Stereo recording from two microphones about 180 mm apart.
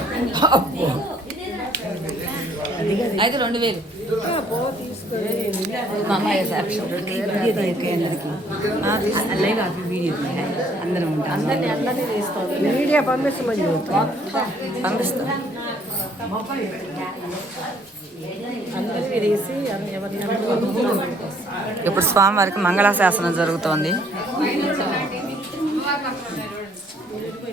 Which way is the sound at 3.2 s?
25° right (ahead or behind).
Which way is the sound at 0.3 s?
25° right (ahead or behind).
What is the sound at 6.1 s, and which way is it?
A woman's voice, 5° right (ahead or behind).